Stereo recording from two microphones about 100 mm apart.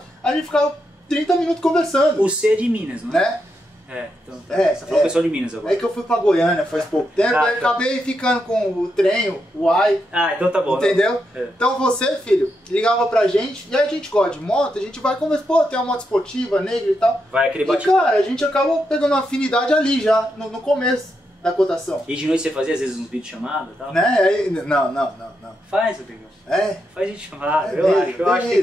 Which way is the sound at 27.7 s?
5° left (ahead or behind).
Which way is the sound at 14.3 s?
10° left (ahead or behind).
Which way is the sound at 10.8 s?
5° left (ahead or behind).